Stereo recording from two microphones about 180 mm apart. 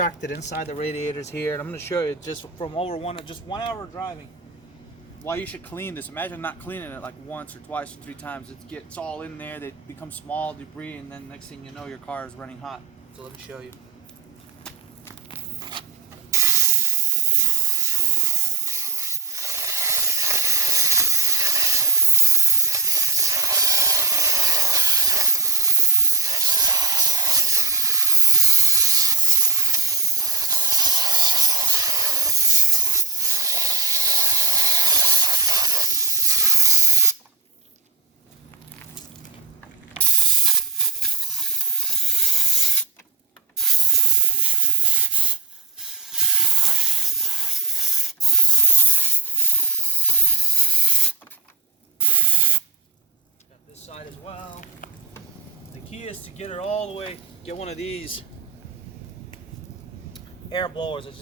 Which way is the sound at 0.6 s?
35° left (ahead or behind).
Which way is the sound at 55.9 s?
35° left (ahead or behind).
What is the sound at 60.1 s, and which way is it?
Speech, 25° left (ahead or behind).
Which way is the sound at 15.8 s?
30° right (ahead or behind).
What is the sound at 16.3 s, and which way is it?
Hiss, 15° right (ahead or behind).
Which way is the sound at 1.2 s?
15° left (ahead or behind).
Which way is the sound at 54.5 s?
50° left (ahead or behind).